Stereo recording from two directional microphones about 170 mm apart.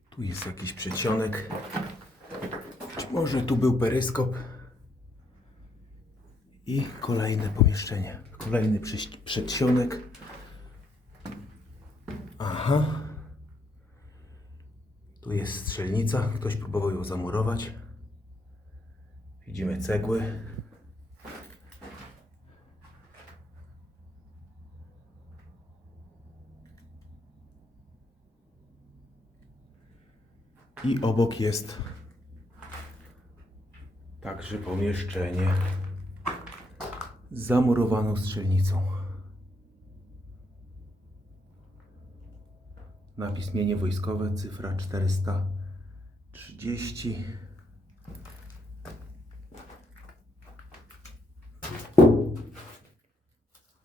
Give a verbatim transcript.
Tu jest jakiś przedsionek. Być może tu był peryskop. I kolejne pomieszczenie. Kolejny przedsionek. Aha. Tu jest strzelnica. Ktoś próbował ją zamurować. Widzimy cegły. I obok jest także pomieszczenie z zamurowaną strzelnicą. Napis mienie wojskowe, cyfra czterysta trzydzieści.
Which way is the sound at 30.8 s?
25° left (ahead or behind).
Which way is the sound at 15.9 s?
30° left (ahead or behind).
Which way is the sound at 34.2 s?
Centre (ahead or behind).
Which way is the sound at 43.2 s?
25° right (ahead or behind).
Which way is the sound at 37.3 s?
10° right (ahead or behind).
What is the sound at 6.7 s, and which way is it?
Speech, 25° left (ahead or behind).